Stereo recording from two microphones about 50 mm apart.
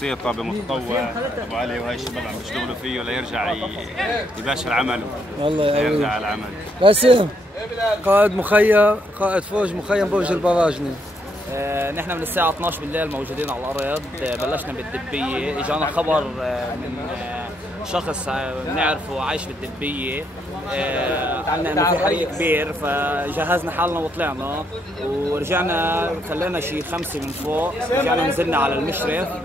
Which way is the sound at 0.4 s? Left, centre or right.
Centre.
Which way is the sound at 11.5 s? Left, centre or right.
Right.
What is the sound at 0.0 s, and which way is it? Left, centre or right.
Speech, centre.